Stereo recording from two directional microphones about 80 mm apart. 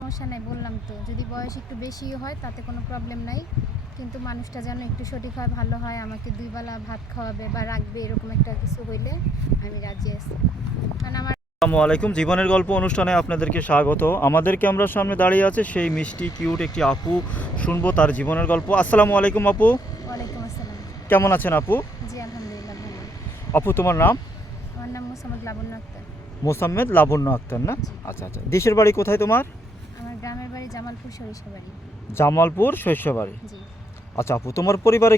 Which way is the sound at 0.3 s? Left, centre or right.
Left.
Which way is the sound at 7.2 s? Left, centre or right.
Left.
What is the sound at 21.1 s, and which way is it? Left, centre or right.
Speech, left.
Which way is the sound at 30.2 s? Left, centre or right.
Left.